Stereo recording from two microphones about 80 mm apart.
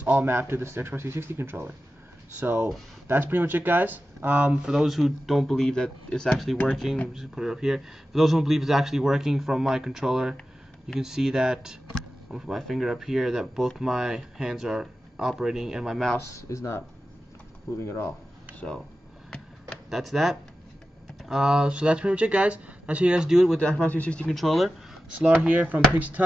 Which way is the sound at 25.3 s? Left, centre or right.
Right.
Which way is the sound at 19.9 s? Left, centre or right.
Centre.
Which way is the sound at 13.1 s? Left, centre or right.
Centre.